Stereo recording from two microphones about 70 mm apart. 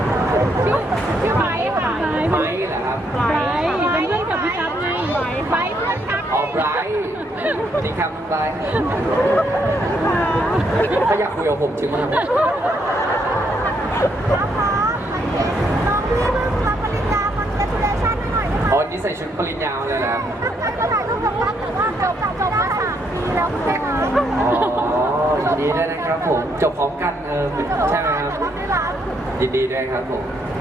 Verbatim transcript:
ชื่อชื่อไบร์ค่ะไบร์เหรอครับไบร์เป็นเพื่อนกับพี่กั๊บไงไบร์เพื่อนกั๊บอ๋อไบร์สวัสดีครับไบร์ถ้าอยากคุยกับผมชื่อมากอ๋อนี่ใส่ชุดปริญญาเลยนะก็ถ่ายรูปกับรักแต่ว่าจบจบมาสามปีแล้วคุณได้มาอ๋อยินดีด้วยนะครับผมจบพร้อมกันเออใช่ไหมครับยินดีด้วยครับผม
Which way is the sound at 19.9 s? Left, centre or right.
Right.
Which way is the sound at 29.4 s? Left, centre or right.
Right.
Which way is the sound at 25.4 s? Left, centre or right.
Right.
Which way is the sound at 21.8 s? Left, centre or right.
Right.